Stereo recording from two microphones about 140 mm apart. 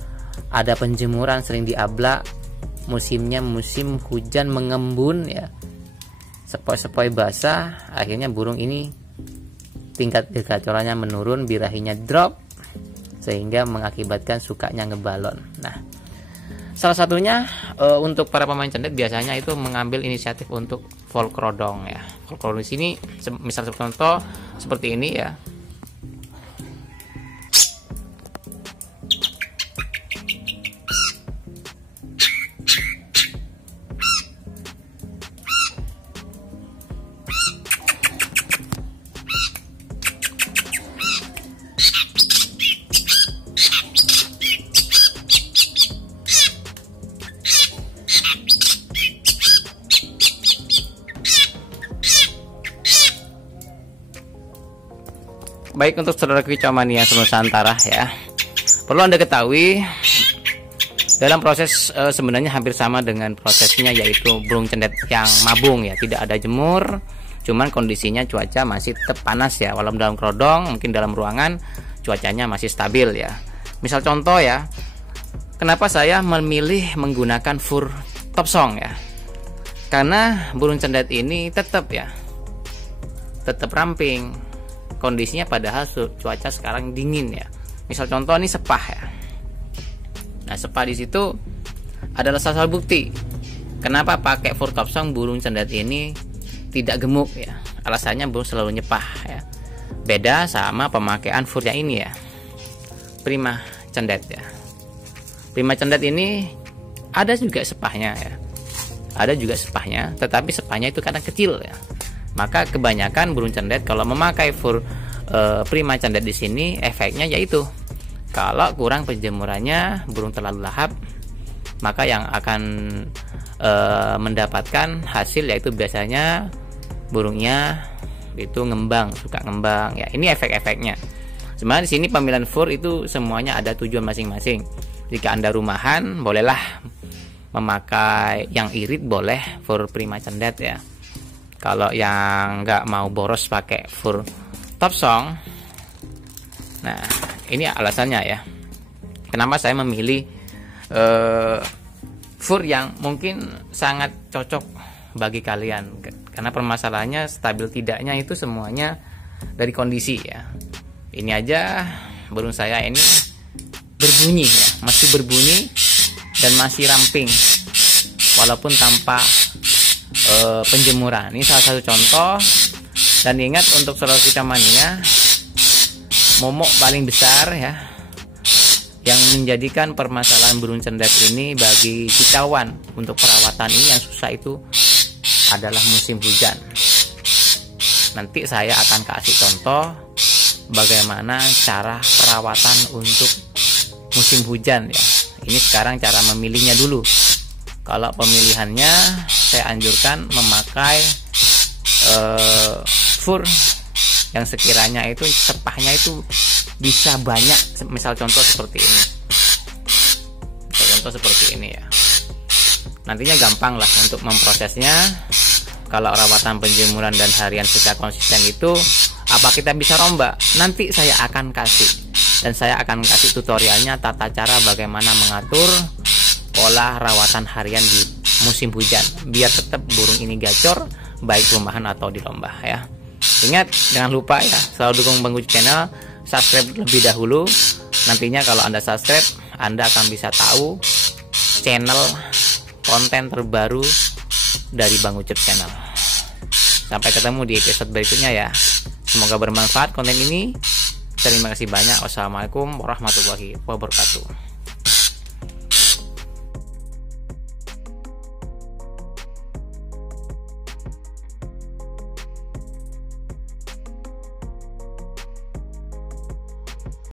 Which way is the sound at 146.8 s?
Centre (ahead or behind).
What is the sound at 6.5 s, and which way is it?
Speech, 15° right (ahead or behind).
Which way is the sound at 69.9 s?
Centre (ahead or behind).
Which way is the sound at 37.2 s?
Centre (ahead or behind).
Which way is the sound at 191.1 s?
10° right (ahead or behind).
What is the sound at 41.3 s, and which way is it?
Squawk, centre (ahead or behind).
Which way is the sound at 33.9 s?
Centre (ahead or behind).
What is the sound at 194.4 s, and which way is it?
Speech, 10° right (ahead or behind).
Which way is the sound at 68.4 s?
20° left (ahead or behind).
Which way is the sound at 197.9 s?
5° right (ahead or behind).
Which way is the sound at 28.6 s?
Centre (ahead or behind).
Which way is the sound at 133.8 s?
15° right (ahead or behind).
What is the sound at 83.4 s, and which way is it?
Speech, 5° right (ahead or behind).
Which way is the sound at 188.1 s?
Centre (ahead or behind).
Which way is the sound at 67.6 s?
Centre (ahead or behind).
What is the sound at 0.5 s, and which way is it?
Music, 15° right (ahead or behind).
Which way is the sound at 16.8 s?
10° left (ahead or behind).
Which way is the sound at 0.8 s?
15° right (ahead or behind).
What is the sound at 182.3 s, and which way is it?
Speech, 10° right (ahead or behind).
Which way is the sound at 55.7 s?
Centre (ahead or behind).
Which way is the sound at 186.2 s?
5° left (ahead or behind).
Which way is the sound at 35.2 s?
Centre (ahead or behind).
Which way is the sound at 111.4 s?
5° right (ahead or behind).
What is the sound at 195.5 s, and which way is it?
Speech, centre (ahead or behind).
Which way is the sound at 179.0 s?
Centre (ahead or behind).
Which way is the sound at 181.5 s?
Centre (ahead or behind).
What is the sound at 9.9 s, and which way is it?
Speech, 15° right (ahead or behind).